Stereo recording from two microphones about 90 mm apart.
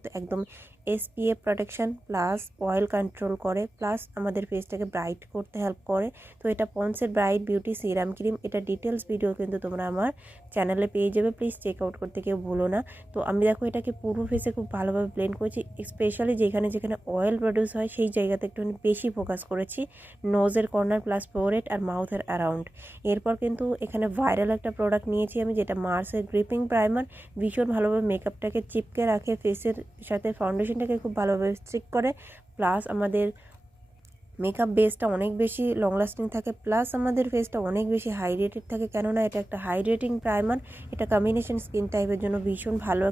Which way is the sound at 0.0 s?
30° right (ahead or behind).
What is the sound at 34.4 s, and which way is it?
Speech, 25° right (ahead or behind).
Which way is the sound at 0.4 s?
25° right (ahead or behind).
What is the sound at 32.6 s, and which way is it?
Speech, 20° right (ahead or behind).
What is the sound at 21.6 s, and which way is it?
Speech, 20° right (ahead or behind).